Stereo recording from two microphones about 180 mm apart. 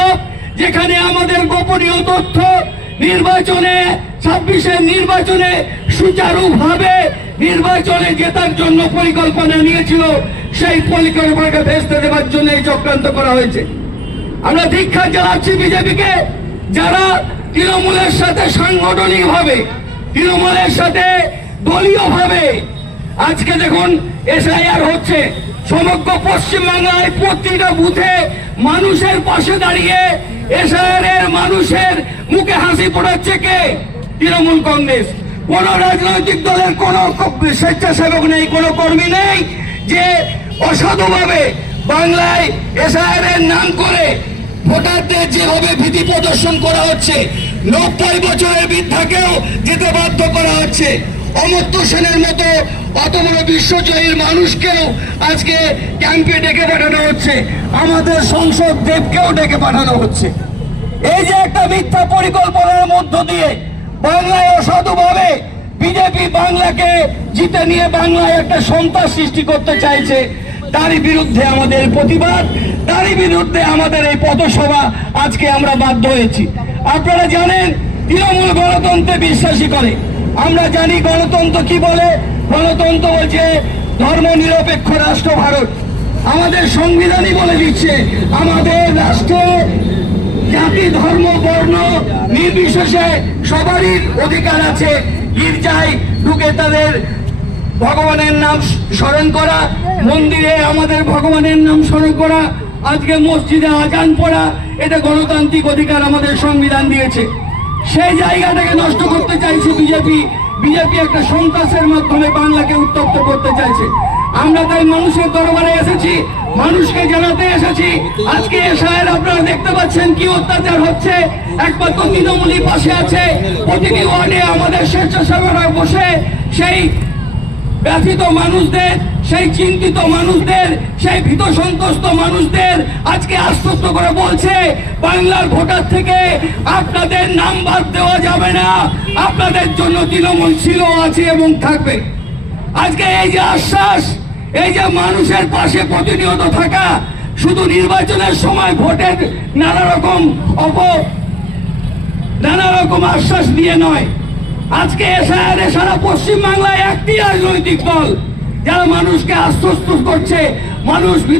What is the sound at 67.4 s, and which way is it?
A man's voice, centre (ahead or behind).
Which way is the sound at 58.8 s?
60° right (ahead or behind).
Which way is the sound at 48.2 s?
40° right (ahead or behind).